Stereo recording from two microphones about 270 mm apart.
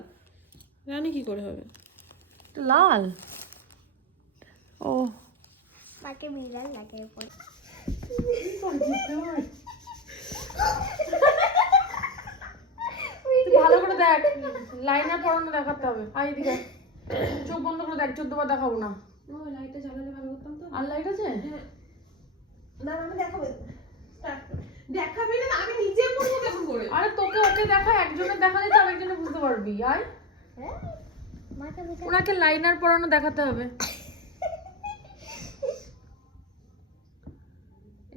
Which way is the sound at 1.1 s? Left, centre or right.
Centre.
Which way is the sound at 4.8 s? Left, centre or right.
Centre.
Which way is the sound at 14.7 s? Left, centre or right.
Centre.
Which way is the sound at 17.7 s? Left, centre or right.
Centre.